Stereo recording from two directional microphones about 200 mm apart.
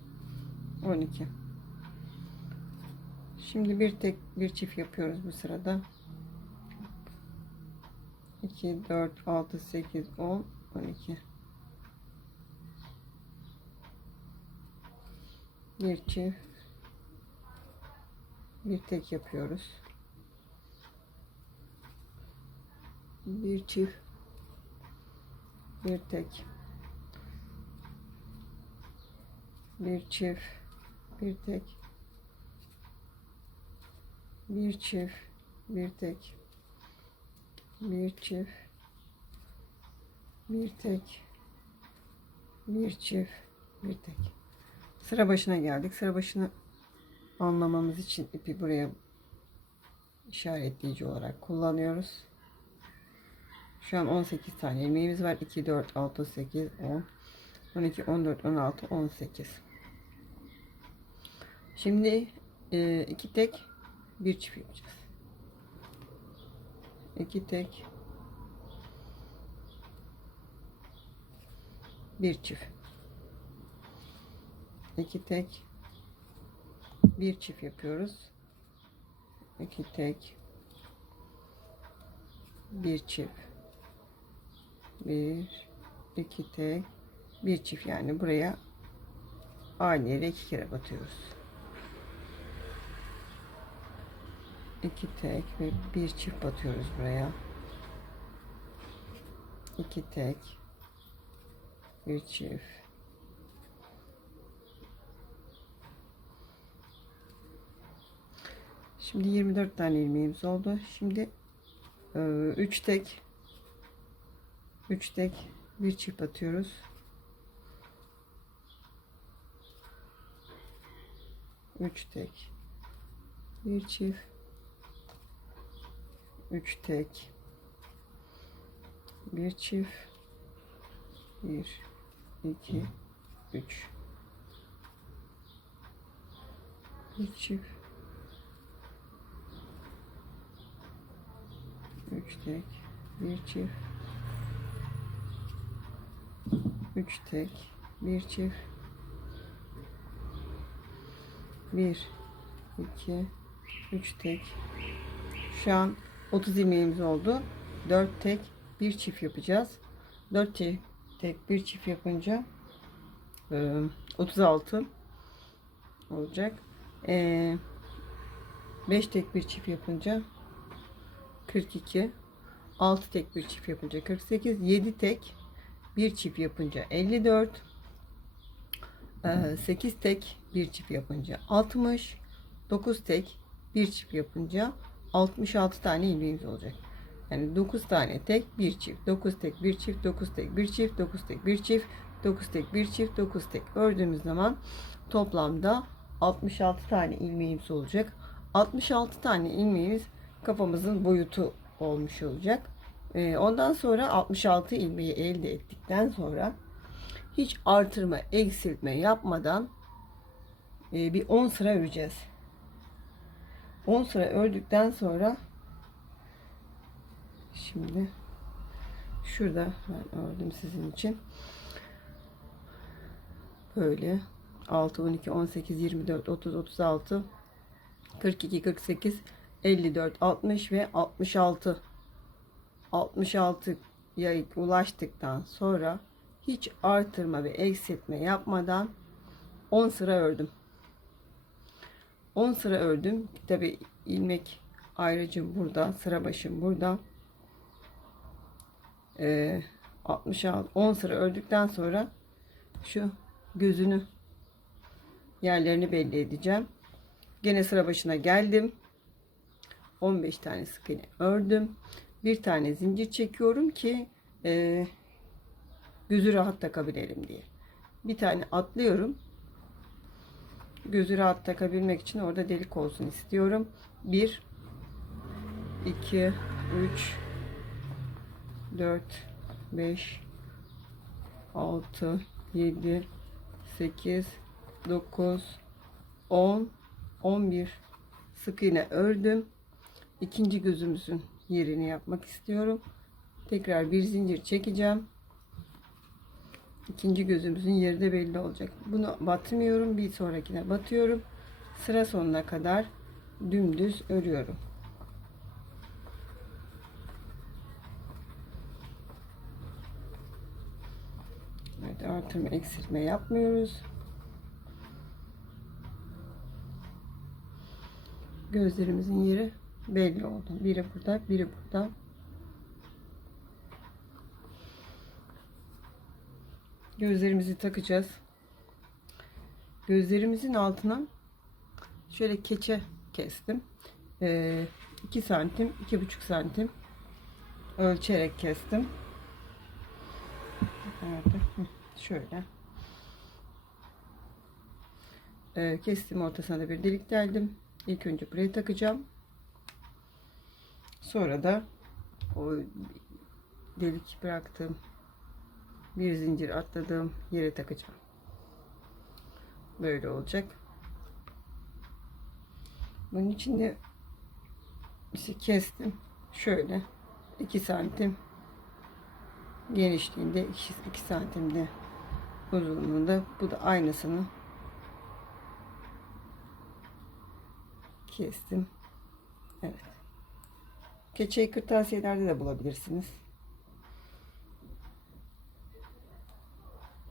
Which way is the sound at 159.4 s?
20° left (ahead or behind).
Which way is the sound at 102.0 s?
20° left (ahead or behind).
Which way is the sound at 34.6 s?
20° left (ahead or behind).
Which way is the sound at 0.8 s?
20° left (ahead or behind).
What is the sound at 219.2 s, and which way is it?
Speech, 25° left (ahead or behind).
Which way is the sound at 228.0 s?
20° left (ahead or behind).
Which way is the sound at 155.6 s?
20° left (ahead or behind).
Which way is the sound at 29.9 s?
20° left (ahead or behind).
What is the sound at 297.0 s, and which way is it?
Speech, 20° left (ahead or behind).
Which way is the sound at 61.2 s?
20° left (ahead or behind).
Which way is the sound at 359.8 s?
15° left (ahead or behind).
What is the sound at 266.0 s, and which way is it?
Speech, 25° left (ahead or behind).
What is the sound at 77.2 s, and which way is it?
Speech, 20° left (ahead or behind).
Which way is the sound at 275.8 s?
20° left (ahead or behind).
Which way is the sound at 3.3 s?
20° left (ahead or behind).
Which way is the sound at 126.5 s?
20° left (ahead or behind).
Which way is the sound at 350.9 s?
20° left (ahead or behind).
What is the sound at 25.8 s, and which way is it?
Speech, 20° left (ahead or behind).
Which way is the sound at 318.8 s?
20° left (ahead or behind).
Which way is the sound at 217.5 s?
25° left (ahead or behind).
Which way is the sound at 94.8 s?
20° left (ahead or behind).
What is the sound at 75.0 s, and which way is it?
Speech, 20° left (ahead or behind).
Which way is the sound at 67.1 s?
20° left (ahead or behind).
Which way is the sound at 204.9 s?
20° left (ahead or behind).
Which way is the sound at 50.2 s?
20° left (ahead or behind).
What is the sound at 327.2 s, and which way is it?
Speech, 25° left (ahead or behind).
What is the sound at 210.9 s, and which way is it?
Speech, 30° left (ahead or behind).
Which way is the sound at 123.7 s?
20° left (ahead or behind).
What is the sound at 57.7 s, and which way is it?
Speech, 15° left (ahead or behind).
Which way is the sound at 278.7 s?
20° left (ahead or behind).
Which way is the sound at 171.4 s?
20° left (ahead or behind).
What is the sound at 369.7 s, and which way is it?
Speech, 20° left (ahead or behind).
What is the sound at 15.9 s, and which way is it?
Speech, 20° left (ahead or behind).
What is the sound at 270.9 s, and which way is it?
Speech, 20° left (ahead or behind).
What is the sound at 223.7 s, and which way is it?
Speech, 20° left (ahead or behind).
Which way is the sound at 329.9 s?
20° left (ahead or behind).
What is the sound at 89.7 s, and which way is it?
Speech, 15° left (ahead or behind).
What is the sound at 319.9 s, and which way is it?
Speech, 20° left (ahead or behind).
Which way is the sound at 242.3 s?
20° left (ahead or behind).